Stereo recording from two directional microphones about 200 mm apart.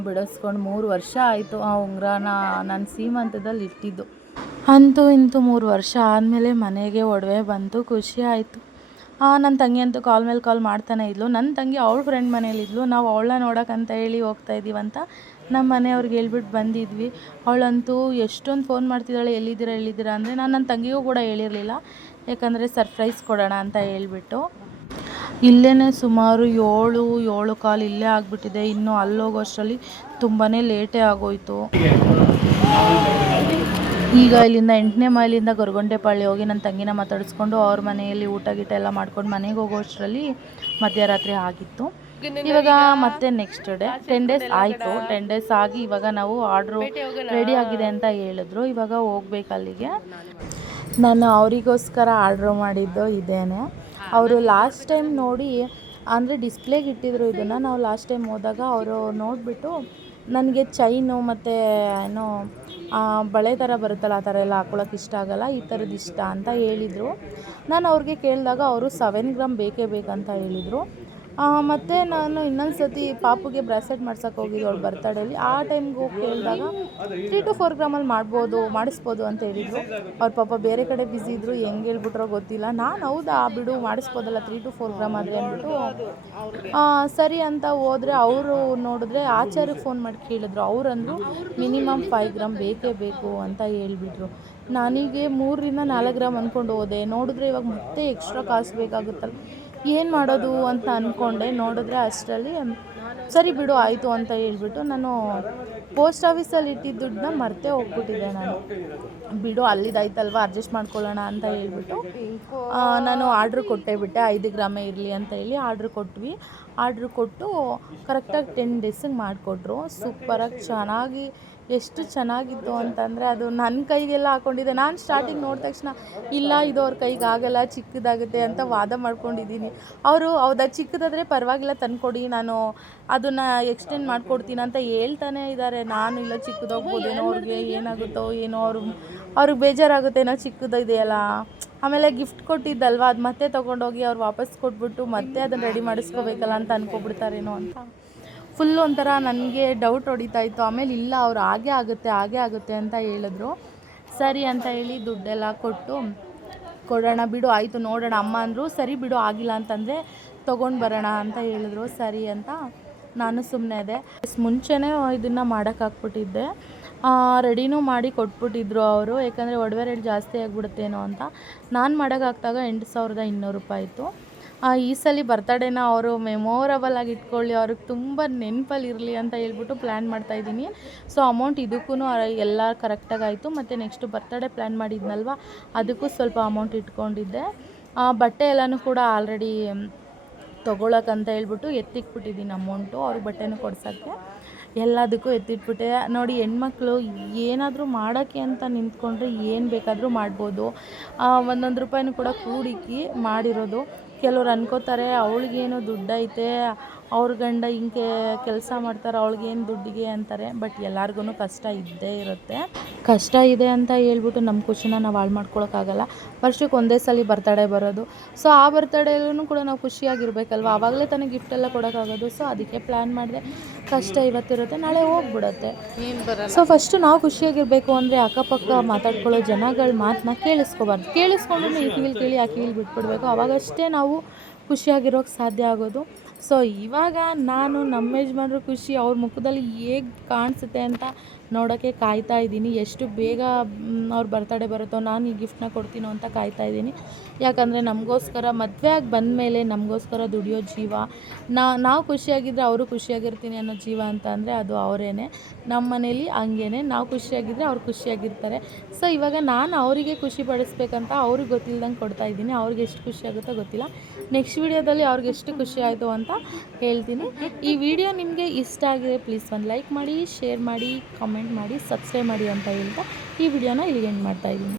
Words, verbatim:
ಬಿಡಿಸ್ಕೊಂಡು ಮೂರು ವರ್ಷ ಆಯಿತು. ಆ ಉಂಗುರನ ನಾನು ಸೀಮಂತದಲ್ಲಿ ಇಟ್ಟಿದ್ದು. ಅಂತೂ ಇಂತೂ ಮೂರು ವರ್ಷ ಆದಮೇಲೆ ಮನೆಗೆ ಒಡವೆ ಬಂತು. ಖುಷಿ ಆಯಿತು. ನನ್ನ ತಂಗಿ ಅಂತೂ ಕಾಲ್ ಮೇಲೆ ಕಾಲ್ ಮಾಡ್ತಾನೆ ಇದ್ಲು. ನನ್ನ ತಂಗಿ ಅವಳ ಫ್ರೆಂಡ್ ಮನೇಲಿದ್ಲು. ನಾವು ಅವಳನ್ನ ನೋಡೋಕ್ಕಂತ ಹೇಳಿ ಹೋಗ್ತಾ ಇದ್ದೀವಂತ ನಮ್ಮ ಮನೆಯವ್ರಿಗೆ ಹೇಳ್ಬಿಟ್ಟು ಬಂದಿದ್ವಿ. ಅವಳಂತೂ ಎಷ್ಟೊಂದು ಫೋನ್ ಮಾಡ್ತಿದ್ದಾಳೆ, ಎಲ್ಲಿದ್ದೀರಾ ಎಲ್ಲಿದ್ದೀರಾ ಅಂದರೆ. ನಾನು ನನ್ನ ತಂಗಿಗೂ ಕೂಡ ಹೇಳಿರಲಿಲ್ಲ, ಯಾಕಂದರೆ ಸರ್ಪ್ರೈಸ್ ಕೊಡೋಣ ಅಂತ ಹೇಳ್ಬಿಟ್ಟು. ಇಲ್ಲೇ ಸುಮಾರು ಏಳು ಏಳು ಕಾಲು ಇಲ್ಲೇ ಆಗಿಬಿಟ್ಟಿದೆ. ಇನ್ನು ಅಲ್ಲೋಗೋಷ್ಟರಲ್ಲಿ ತುಂಬಾ ಲೇಟೇ ಆಗೋಯಿತು. ಈಗ ಇಲ್ಲಿಂದ ಎಂಟನೇ ಮೈಲಿಂದ ಗೊರಗೊಂಟೆಪಾಳ್ಯ ಹೋಗಿ ನನ್ನ ತಂಗಿನ ಮಾತಾಡಿಸ್ಕೊಂಡು ಅವ್ರ ಮನೆಯಲ್ಲಿ ಊಟ ಗೀಟ ಎಲ್ಲ ಮಾಡ್ಕೊಂಡು ಮನೆಗೆ ಹೋಗೋಷ್ಟರಲ್ಲಿ ಮಧ್ಯರಾತ್ರಿ ಆಗಿತ್ತು. ಇವಾಗ ಮತ್ತೆ ನೆಕ್ಸ್ಟ್ ಡೇ ಟೆನ್ ಡೇಸ್ ಆಯಿತು. ಟೆನ್ ಡೇಸ್ ಆಗಿ ಇವಾಗ ನಾವು ಆರ್ಡ್ರು ರೆಡಿ ಆಗಿದೆ ಅಂತ ಹೇಳಿದ್ರು. ಇವಾಗ ಹೋಗ್ಬೇಕು ಅಲ್ಲಿಗೆ. ನಾನು ಅವರಿಗೋಸ್ಕರ ಆರ್ಡ್ರು ಮಾಡಿದ್ದು ಇದೇನೆ. ಅವರು ಲಾಸ್ಟ್ ಟೈಮ್ ನೋಡಿ ಅಂದರೆ ಡಿಸ್ಪ್ಲೇಗೆ ಇಟ್ಟಿದ್ರು ಇದನ್ನು. ನಾವು ಲಾಸ್ಟ್ ಟೈಮ್ ಹೋದಾಗ ಅವರು ನೋಡಿಬಿಟ್ಟು ನನಗೆ ಚೈನು ಮತ್ತು ಏನೋ ಬಳೆ ಥರ ಬರುತ್ತಲ್ಲ ಆ ಥರ ಎಲ್ಲ ಹಾಕ್ಕೊಳಕ್ಕೆ ಇಷ್ಟ ಆಗೋಲ್ಲ, ಈ ಥರದ್ದು ಇಷ್ಟ ಅಂತ ಹೇಳಿದರು. ನಾನು ಅವ್ರಿಗೆ ಕೇಳಿದಾಗ ಅವರು ಸೆವೆನ್ ಗ್ರಾಮ್ ಬೇಕೇ ಬೇಕಂತ ಹೇಳಿದರು. ಮತ್ತು ನಾನು ಇನ್ನೊಂದು ಸತಿ ಪಾಪುಗೆ ಬ್ರಾಸ್ಲೆಟ್ ಮಾಡ್ಸೋಕೆ ಹೋಗಿದ್ದು ಅವ್ಳು ಬರ್ತಡೇಲಿ. ಆ ಟೈಮ್ಗೆ ಹೋಗಿ ಕೇಳಿದಾಗ ತ್ರೀ ಟು ಫೋರ್ ಗ್ರಾಮಲ್ಲಿ ಮಾಡ್ಬೋದು ಮಾಡಿಸ್ಬೋದು ಅಂತ ಹೇಳಿದರು. ಅವ್ರ ಪಾಪ ಬೇರೆ ಕಡೆ ಬ್ಯುಸಿ ಇದ್ದರು, ಹೆಂಗೆ ಹೇಳ್ಬಿಟ್ರೋ ಗೊತ್ತಿಲ್ಲ. ನಾನು ಹೌದಾ ಬಿಡು ಮಾಡಿಸ್ಬೋದಲ್ಲ ತ್ರೀ ಟು ಫೋರ್ ಗ್ರಾಮ್ ಆದರೆ ಅಂದ್ಬಿಟ್ಟು ಸರಿ ಅಂತ ಹೋದರೆ ಅವರು ನೋಡಿದ್ರೆ ಆಚಾರ್ಯಕ್ಕೆ ಫೋನ್ ಮಾಡಿ ಕೇಳಿದ್ರು. ಅವರಂದ್ರು ಮಿನಿಮಮ್ ಫೈವ್ ಗ್ರಾಮ್ ಬೇಕೇ ಬೇಕು ಅಂತ ಹೇಳ್ಬಿಟ್ರು. ನನಗೆ ಮೂರರಿಂದ ನಾಲ್ಕು ಗ್ರಾಮ್ ಅಂದ್ಕೊಂಡು ಹೋದೆ. ನೋಡಿದ್ರೆ ಇವಾಗ ಮತ್ತೆ ಎಕ್ಸ್ಟ್ರಾ ಕಾಸು ಬೇಕಾಗುತ್ತಲ್ಲ, ಏನು ಮಾಡೋದು ಅಂತ ಅಂದ್ಕೊಂಡೆ. ನೋಡಿದ್ರೆ ಅಷ್ಟರಲ್ಲಿ ಸರಿ ಬಿಡು ಆಯಿತು ಅಂತ ಹೇಳ್ಬಿಟ್ಟು ನಾನು ಪೋಸ್ಟ್ ಆಫೀಸಲ್ಲಿ ಇಟ್ಟಿದ್ದ ದುಡ್ಡನ್ನ ಮರ್ತೇ ಹೋಗ್ಬಿಟ್ಟಿದ್ದೆ. ನಾನು ಬಿಡು ಅಲ್ಲಿದ್ದಾಯ್ತಲ್ವ ಅಡ್ಜಸ್ಟ್ ಮಾಡ್ಕೊಳ್ಳೋಣ ಅಂತ ಹೇಳ್ಬಿಟ್ಟು ನಾನು ಆರ್ಡ್ರ್ ಕೊಟ್ಟೇ ಬಿಟ್ಟೆ. ಐದು ಗ್ರಾಮೇ ಇರಲಿ ಅಂತ ಹೇಳಿ ಆರ್ಡ್ರ್ ಕೊಟ್ವಿ. ಆರ್ಡ್ರ್ ಕೊಟ್ಟು ಕರೆಕ್ಟಾಗಿ ಟೆನ್ ಡೇಸಿಗೆ ಮಾಡಿಕೊಟ್ರು. ಸೂಪರಾಗಿ ಚೆನ್ನಾಗಿ ಎಷ್ಟು ಚೆನ್ನಾಗಿತ್ತು ಅಂತಂದರೆ ಅದು ನನ್ನ ಕೈಗೆಲ್ಲ ಹಾಕ್ಕೊಂಡಿದ್ದೆ. ನಾನು ಸ್ಟಾರ್ಟಿಂಗ್ ನೋಡಿದ ತಕ್ಷಣ ಇಲ್ಲ ಇದು ಅವ್ರ ಕೈಗೆ ಆಗಲ್ಲ, ಚಿಕ್ಕದಾಗುತ್ತೆ ಅಂತ ವಾದ ಮಾಡ್ಕೊಂಡಿದ್ದೀನಿ. ಅವರು ಹೌದಾ ಚಿಕ್ಕದಾದರೆ ಪರವಾಗಿಲ್ಲ ತಂದುಕೊಡಿ, ನಾನು ಅದನ್ನು ಎಕ್ಸ್ಟೆಂಡ್ ಮಾಡಿಕೊಡ್ತೀನಿ ಅಂತ ಹೇಳ್ತಾನೆ ಇದ್ದಾರೆ. ನಾನು ಇಲ್ಲ ಚಿಕ್ಕದಾಗ್ಬೋದೇನೋ, ಅವ್ರಿಗೆ ಏನಾಗುತ್ತೋ ಏನೋ, ಅವರು ಅವ್ರಿಗೆ ಬೇಜಾರಾಗುತ್ತೇನೋ ಚಿಕ್ಕದಿದೆಯಲ್ಲ. ಆಮೇಲೆ ಗಿಫ್ಟ್ ಕೊಟ್ಟಿದ್ದಲ್ವ ಅದು ಮತ್ತೆ ತೊಗೊಂಡೋಗಿ ಅವ್ರು ವಾಪಸ್ ಕೊಟ್ಬಿಟ್ಟು ಮತ್ತೆ ಅದನ್ನು ರೆಡಿ ಮಾಡಿಸ್ಕೋಬೇಕಲ್ಲ ಅಂತ ಅಂದ್ಕೊಬಿಡ್ತಾರೇನೋ ಅಂತ ಫುಲ್ಲು ಒಂಥರ ನನಗೆ ಡೌಟ್ ಹೊಡಿತಾ ಇತ್ತು. ಆಮೇಲೆ ಇಲ್ಲ ಅವ್ರು ಹಾಗೇ ಆಗುತ್ತೆ ಹಾಗೇ ಆಗುತ್ತೆ ಅಂತ ಹೇಳಿದ್ರು. ಸರಿ ಅಂತ ಹೇಳಿ ದುಡ್ಡೆಲ್ಲ ಕೊಟ್ಟು ಕೊಡೋಣ ಬಿಡು ಆಯಿತು ನೋಡೋಣ ಅಮ್ಮ ಅಂದರು. ಸರಿ ಬಿಡು ಆಗಿಲ್ಲ ಅಂತಂದರೆ ತೊಗೊಂಡು ಬರೋಣ ಅಂತ ಹೇಳಿದ್ರು. ಸರಿ ಅಂತ ನಾನು ಸುಮ್ಮನೆ ಅದೇ. ಮುಂಚೆನೇ ಇದನ್ನು ಮಾಡೋಕ್ಕಾಕ್ಬಿಟ್ಟಿದ್ದೆ. ರೆಡಿನೂ ಮಾಡಿ ಕೊಟ್ಬಿಟ್ಟಿದ್ರು ಅವರು, ಯಾಕಂದರೆ ಒಡವೆ ರೇಟ್ ಜಾಸ್ತಿ ಆಗಿಬಿಡುತ್ತೇನೋ ಅಂತ. ನಾನು ಮಾಡೋಕ್ಕಾಗ್ದಾಗ ಎಂಟು ಸಾವಿರದ ಇನ್ನೂರು ರೂಪಾಯಿ ಇತ್ತು. ಈ ಸಲ ಬರ್ತಡೇನ ಅವರು ಮೆಮೊರಬಲ್ ಆಗಿ ಇಟ್ಕೊಳ್ಳಿ, ಅವ್ರಿಗೆ ತುಂಬ ನೆನಪಲ್ಲಿ ಇರಲಿ ಅಂತ ಹೇಳ್ಬಿಟ್ಟು ಪ್ಲ್ಯಾನ್ ಮಾಡ್ತಾಯಿದ್ದೀನಿ. ಸೊ ಅಮೌಂಟ್ ಇದಕ್ಕೂ ಎಲ್ಲ ಕರೆಕ್ಟಾಗಿ ಆಯಿತು. ಮತ್ತು ನೆಕ್ಸ್ಟು ಬರ್ತಡೇ ಪ್ಲ್ಯಾನ್ ಮಾಡಿದ್ನಲ್ವ ಅದಕ್ಕೂ ಸ್ವಲ್ಪ ಅಮೌಂಟ್ ಇಟ್ಕೊಂಡಿದ್ದೆ. ಬಟ್ಟೆ ಎಲ್ಲನೂ ಕೂಡ ಆಲ್ರೆಡಿ ತೊಗೊಳಕ್ಕಂತ ಹೇಳ್ಬಿಟ್ಟು ಎತ್ತಿಕ್ಬಿಟ್ಟಿದ್ದೀನಿ ಅಮೌಂಟು. ಅವ್ರಿಗೆ ಬಟ್ಟೆನೂ ಕೊಡ್ಸೋಕ್ಕೆ ಎಲ್ಲದಕ್ಕೂ ಎತ್ತಿಟ್ಬಿಟ್ಟೆ. ನೋಡಿ ಹೆಣ್ಮಕ್ಳು ಏನಾದರೂ ಮಾಡೋಕ್ಕೆ ಅಂತ ನಿಂತ್ಕೊಂಡ್ರೆ ಏನು ಬೇಕಾದರೂ ಮಾಡ್ಬೋದು. ಒಂದೊಂದು ರೂಪಾಯಿನೂ ಕೂಡ ಕೂಡಿಕ್ಕಿ ಮಾಡಿರೋದು. ಕೆಲವ್ರು ಅನ್ಕೋತಾರೆ ಅವಳಿಗೇನು ದುಡ್ಡೈತೆ, ಅವ್ರ ಗಂಡ ಹಿಂಗೆ ಕೆಲಸ ಮಾಡ್ತಾರೆ ಅವಳಿಗೇನು ದುಡ್ಡಿಗೆ ಅಂತಾರೆ. ಬಟ್ ಎಲ್ಲರಿಗೂ ಕಷ್ಟ ಇದ್ದೇ ಇರುತ್ತೆ. ಕಷ್ಟ ಇದೆ ಅಂತ ಹೇಳ್ಬಿಟ್ಟು ನಮ್ಮ ಖುಷಿನ ನಾವು ಹಾಳು ಮಾಡ್ಕೊಳಕ್ಕಾಗಲ್ಲ. ವರ್ಷಕ್ಕೆ ಒಂದೇ ಸಲ ಬರ್ತಡೇ ಬರೋದು. ಸೊ ಆ ಬರ್ತಡೇಲೂ ಕೂಡ ನಾವು ಖುಷಿಯಾಗಿರ್ಬೇಕಲ್ವ, ಆವಾಗಲೇ ತಾನೇ ಗಿಫ್ಟ್ ಎಲ್ಲ ಕೊಡೋಕ್ಕಾಗೋದು. ಸೊ ಅದಕ್ಕೆ ಪ್ಲ್ಯಾನ್ ಮಾಡಿದೆ. ಕಷ್ಟ ಇವತ್ತಿರುತ್ತೆ, ನಾಳೆ ಹೋಗ್ಬಿಡುತ್ತೆ. ಸೊ ಫಸ್ಟು ನಾವು ಖುಷಿಯಾಗಿರಬೇಕು ಅಂದರೆ ಅಕ್ಕಪಕ್ಕ ಮಾತಾಡ್ಕೊಳ್ಳೋ ಜನಗಳ ಮಾತನ್ನ ಕೇಳಿಸ್ಕೋಬಾರ್ದು. ಕೇಳಿಸ್ಕೊಂಡು ಈ ಕಿವಿಲ್ ಕೇಳಿ ಆ ಕಿವಿಲ್ ಬಿಟ್ಬಿಡ್ಬೇಕು. ಆವಾಗಷ್ಟೇ ನಾವು ಖುಷಿಯಾಗಿರೋಕ್ಕೆ ಸಾಧ್ಯ ಆಗೋದು. ಸೊ ಇವಾಗ ನಾನು ನಮ್ಮ ಯಜಮಾನ್ರು ಖುಷಿ ಅವ್ರ ಮುಖದಲ್ಲಿ ಹೇಗೆ ಕಾಣಿಸುತ್ತೆ ಅಂತ ನೋಡೋಕ್ಕೆ ಕಾಯ್ತಾ ಇದ್ದೀನಿ. ಎಷ್ಟು ಬೇಗ ಅವ್ರ ಬರ್ತಡೇ ಬರುತ್ತೋ ನಾನು ಈ ಗಿಫ್ಟನ್ನ ಕೊಡ್ತೀನೋ ಅಂತ ಕಾಯ್ತಾ ಇದ್ದೀನಿ. ಯಾಕಂದರೆ ನಮಗೋಸ್ಕರ ಮದುವೆ ಆಗಿ ಬಂದಮೇಲೆ ನಮಗೋಸ್ಕರ ದುಡಿಯೋ ಜೀವ, ನಾ ನಾವು ಖುಷಿಯಾಗಿದ್ದರೆ ಅವರು ಖುಷಿಯಾಗಿರ್ತೀನಿ ಅನ್ನೋ ಜೀವ ಅಂತ ಅಂದರೆ ಅದು ಅವರೇ. ನಮ್ಮ ಮನೇಲಿ ಹಂಗೇ, ನಾವು ಖುಷಿಯಾಗಿದ್ದರೆ ಅವ್ರು ಖುಷಿಯಾಗಿರ್ತಾರೆ. ಸೊ ಇವಾಗ ನಾನು ಅವರಿಗೆ ಖುಷಿ ಪಡಿಸ್ಬೇಕಂತ ಅವ್ರಿಗೆ ಗೊತ್ತಿಲ್ದಂಗೆ ಕೊಡ್ತಾಯಿದ್ದೀನಿ. ಅವ್ರಿಗೆ ಎಷ್ಟು ಖುಷಿಯಾಗುತ್ತೋ ಗೊತ್ತಿಲ್ಲ. ನೆಕ್ಸ್ಟ್ ವೀಡಿಯೋದಲ್ಲಿ ಅವ್ರಿಗೆ ಎಷ್ಟು ಖುಷಿ ಆಯಿತು ಅಂತ ಹೇಳ್ತೀನಿ. ಈ ವಿಡಿಯೋ ನಿಮಗೆ ಇಷ್ಟ ಆಗಿದೆ ಪ್ಲೀಸ್ ಒಂದು ಲೈಕ್ ಮಾಡಿ, ಶೇರ್ ಮಾಡಿ, ಕಮೆಂಟ್ ಮಾಡಿ, ಸಬ್ಸ್ಕ್ರೈಬ್ ಮಾಡಿ ಅಂತ ಹೇಳ್ತಾ ಈ ವಿಡಿಯೋನ ಇಲ್ಲಿಗೆ ಎಂಡ್ ಮಾಡ್ತಾಯಿದ್ದೀನಿ.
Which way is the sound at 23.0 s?
10° right (ahead or behind).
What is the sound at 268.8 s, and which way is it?
A woman's voice, 25° right (ahead or behind).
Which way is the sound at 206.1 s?
10° right (ahead or behind).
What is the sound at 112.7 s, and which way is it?
A woman's voice, 15° right (ahead or behind).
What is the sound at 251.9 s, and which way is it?
A woman's voice, 25° right (ahead or behind).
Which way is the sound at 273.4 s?
25° right (ahead or behind).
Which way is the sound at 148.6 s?
10° right (ahead or behind).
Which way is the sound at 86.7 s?
20° right (ahead or behind).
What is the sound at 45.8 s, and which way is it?
A woman's voice, 5° right (ahead or behind).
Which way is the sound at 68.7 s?
15° right (ahead or behind).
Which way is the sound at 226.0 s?
Centre (ahead or behind).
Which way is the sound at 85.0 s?
10° right (ahead or behind).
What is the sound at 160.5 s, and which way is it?
A woman's voice, 10° right (ahead or behind).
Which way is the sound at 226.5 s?
15° right (ahead or behind).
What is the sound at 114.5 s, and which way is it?
A woman's voice, 15° right (ahead or behind).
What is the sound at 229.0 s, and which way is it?
A woman's voice, 20° right (ahead or behind).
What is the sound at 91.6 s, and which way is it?
A woman's voice, 20° right (ahead or behind).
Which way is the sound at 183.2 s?
5° right (ahead or behind).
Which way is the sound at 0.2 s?
10° left (ahead or behind).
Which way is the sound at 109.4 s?
15° right (ahead or behind).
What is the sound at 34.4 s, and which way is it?
A woman's voice, 5° right (ahead or behind).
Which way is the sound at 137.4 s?
10° right (ahead or behind).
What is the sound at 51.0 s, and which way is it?
A woman's voice, 20° right (ahead or behind).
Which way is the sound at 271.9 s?
25° right (ahead or behind).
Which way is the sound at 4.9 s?
15° right (ahead or behind).